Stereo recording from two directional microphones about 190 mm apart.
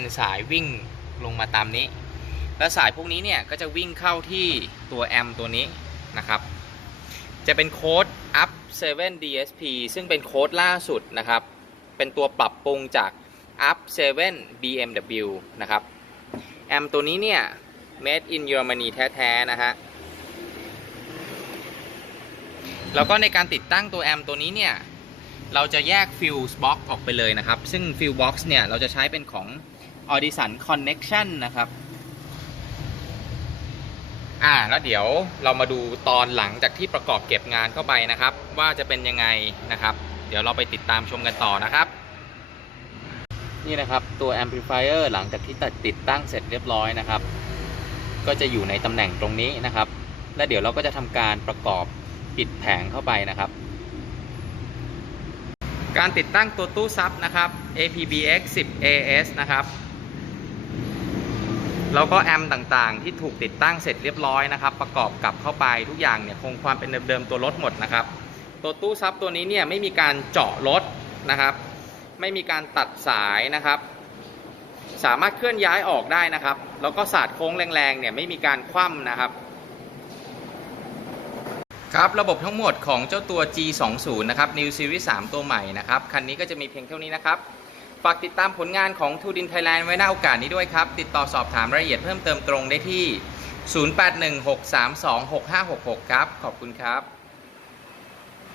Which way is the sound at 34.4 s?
Centre (ahead or behind).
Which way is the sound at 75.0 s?
Centre (ahead or behind).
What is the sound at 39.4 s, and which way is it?
A woman's voice, 5° right (ahead or behind).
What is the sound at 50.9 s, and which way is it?
A woman's voice, centre (ahead or behind).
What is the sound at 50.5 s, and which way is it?
Speech, 20° right (ahead or behind).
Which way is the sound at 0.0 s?
5° left (ahead or behind).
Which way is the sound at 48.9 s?
Centre (ahead or behind).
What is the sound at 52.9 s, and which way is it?
Speech, 20° right (ahead or behind).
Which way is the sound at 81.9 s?
Centre (ahead or behind).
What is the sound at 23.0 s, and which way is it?
Speech, 5° right (ahead or behind).